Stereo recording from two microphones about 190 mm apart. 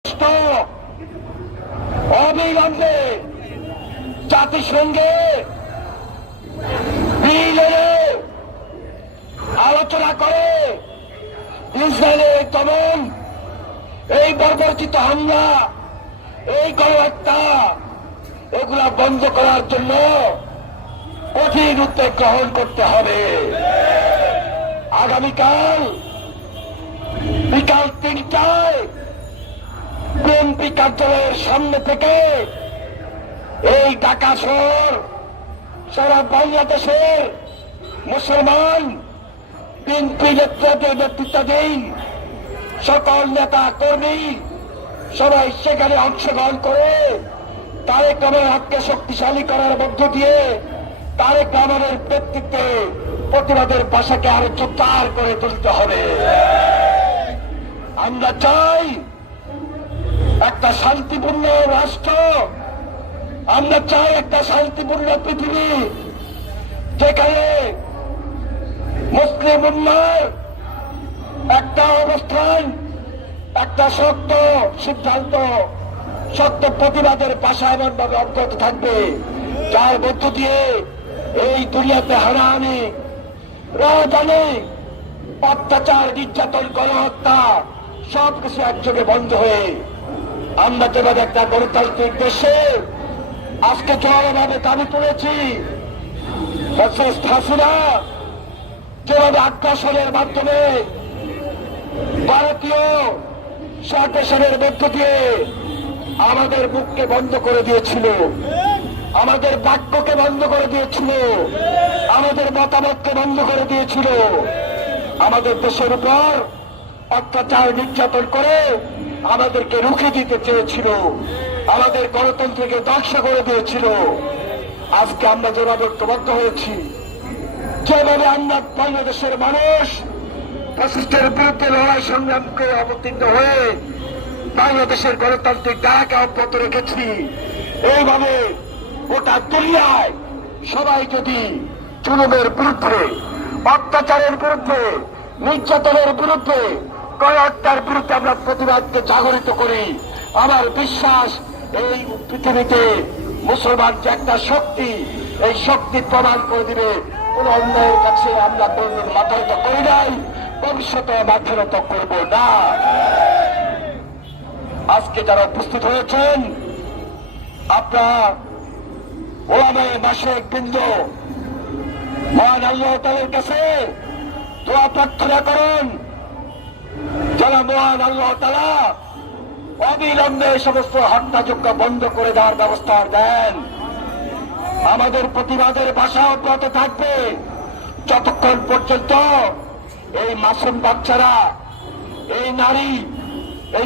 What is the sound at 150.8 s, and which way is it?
A man's voice, 30° left (ahead or behind).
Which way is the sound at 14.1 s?
35° left (ahead or behind).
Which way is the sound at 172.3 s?
35° left (ahead or behind).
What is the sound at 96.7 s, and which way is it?
Speech, 35° left (ahead or behind).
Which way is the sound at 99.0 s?
30° left (ahead or behind).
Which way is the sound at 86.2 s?
35° left (ahead or behind).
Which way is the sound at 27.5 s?
35° left (ahead or behind).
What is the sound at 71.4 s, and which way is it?
Speech, 35° left (ahead or behind).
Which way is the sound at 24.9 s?
35° left (ahead or behind).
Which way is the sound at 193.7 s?
35° left (ahead or behind).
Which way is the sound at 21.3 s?
35° left (ahead or behind).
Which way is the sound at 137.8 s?
40° left (ahead or behind).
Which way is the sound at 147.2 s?
5° right (ahead or behind).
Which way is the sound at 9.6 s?
35° left (ahead or behind).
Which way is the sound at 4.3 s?
35° left (ahead or behind).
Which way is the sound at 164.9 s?
30° left (ahead or behind).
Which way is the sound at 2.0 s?
35° left (ahead or behind).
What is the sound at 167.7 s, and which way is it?
A man's voice, 35° left (ahead or behind).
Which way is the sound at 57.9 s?
35° left (ahead or behind).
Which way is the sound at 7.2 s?
35° left (ahead or behind).